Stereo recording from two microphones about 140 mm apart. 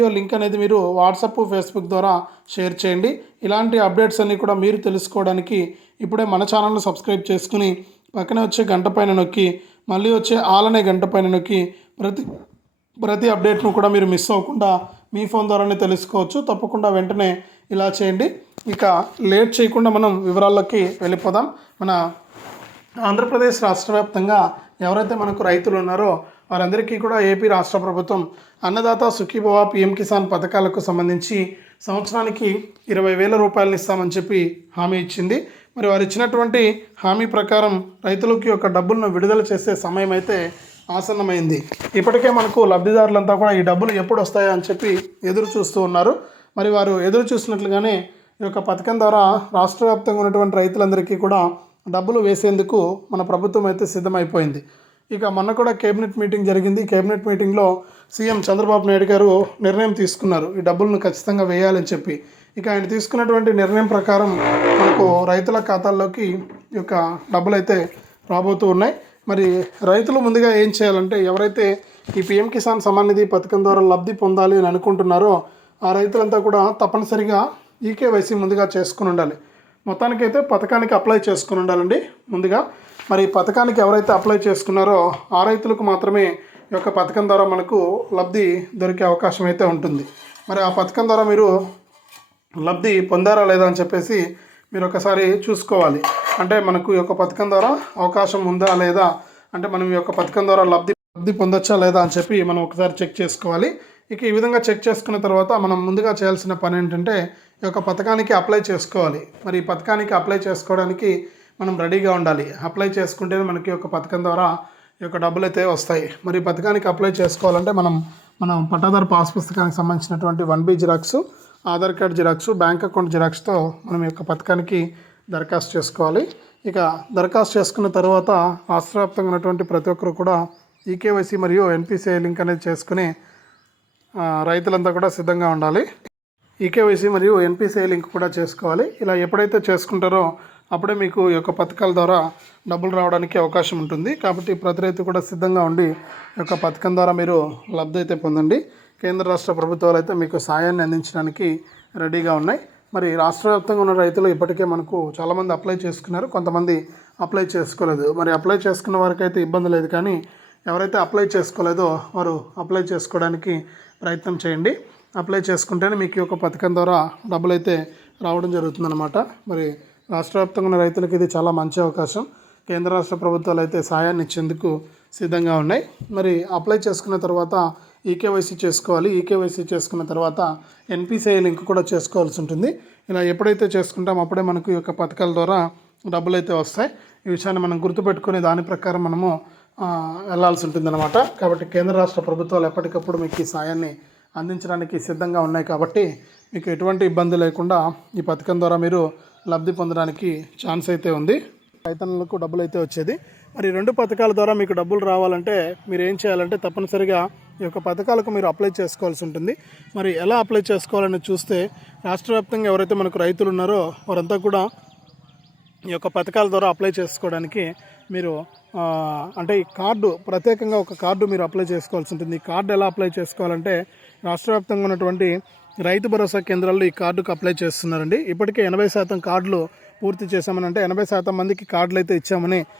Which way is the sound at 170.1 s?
20° right (ahead or behind).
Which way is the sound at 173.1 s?
50° left (ahead or behind).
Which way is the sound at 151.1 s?
30° left (ahead or behind).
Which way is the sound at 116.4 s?
5° left (ahead or behind).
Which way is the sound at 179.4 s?
10° left (ahead or behind).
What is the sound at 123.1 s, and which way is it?
A woman's voice, centre (ahead or behind).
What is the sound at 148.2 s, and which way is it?
Speech, 15° left (ahead or behind).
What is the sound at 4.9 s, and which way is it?
Speech, 45° right (ahead or behind).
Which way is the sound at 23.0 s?
15° right (ahead or behind).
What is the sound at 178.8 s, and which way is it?
Speech, 40° left (ahead or behind).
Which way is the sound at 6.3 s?
40° right (ahead or behind).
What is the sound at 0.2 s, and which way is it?
Speech, 45° right (ahead or behind).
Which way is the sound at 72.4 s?
35° right (ahead or behind).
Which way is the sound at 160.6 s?
25° left (ahead or behind).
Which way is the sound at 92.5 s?
20° right (ahead or behind).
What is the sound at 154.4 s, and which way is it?
Speech, 25° left (ahead or behind).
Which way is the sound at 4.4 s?
30° right (ahead or behind).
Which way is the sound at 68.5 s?
10° right (ahead or behind).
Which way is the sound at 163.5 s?
25° left (ahead or behind).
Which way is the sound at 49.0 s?
15° left (ahead or behind).